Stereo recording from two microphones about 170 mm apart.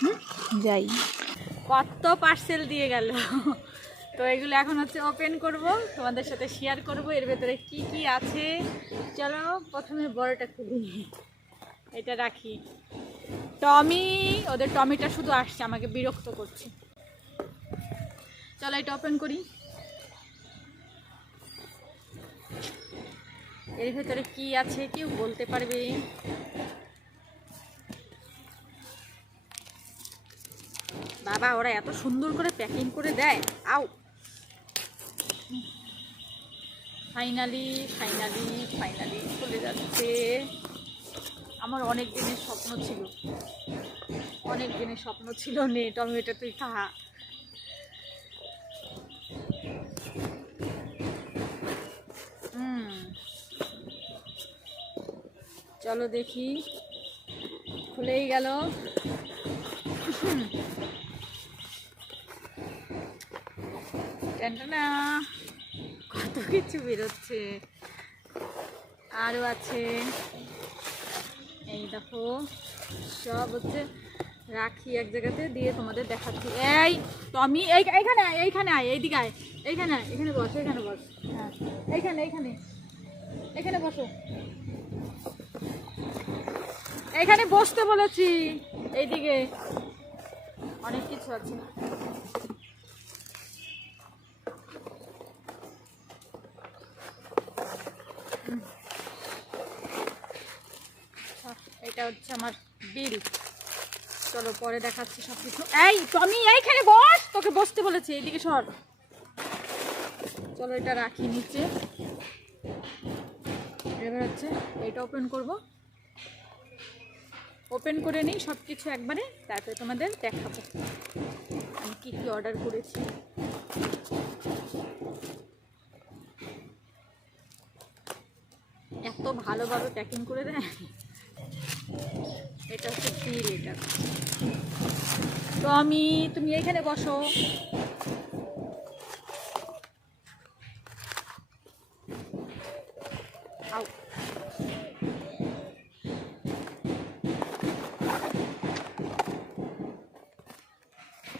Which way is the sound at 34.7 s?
10° left (ahead or behind).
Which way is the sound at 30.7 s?
Centre (ahead or behind).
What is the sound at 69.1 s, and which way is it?
Speech, 5° left (ahead or behind).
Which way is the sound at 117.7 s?
Centre (ahead or behind).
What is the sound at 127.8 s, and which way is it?
Typewriter, centre (ahead or behind).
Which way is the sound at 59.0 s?
10° right (ahead or behind).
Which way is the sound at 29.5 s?
Centre (ahead or behind).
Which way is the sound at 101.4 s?
10° right (ahead or behind).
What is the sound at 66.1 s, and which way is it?
Speech, centre (ahead or behind).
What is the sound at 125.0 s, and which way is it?
Dog, 40° right (ahead or behind).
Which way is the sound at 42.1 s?
15° right (ahead or behind).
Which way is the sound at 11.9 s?
Centre (ahead or behind).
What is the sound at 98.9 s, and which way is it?
Walk, centre (ahead or behind).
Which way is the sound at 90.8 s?
Centre (ahead or behind).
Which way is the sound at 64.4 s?
Centre (ahead or behind).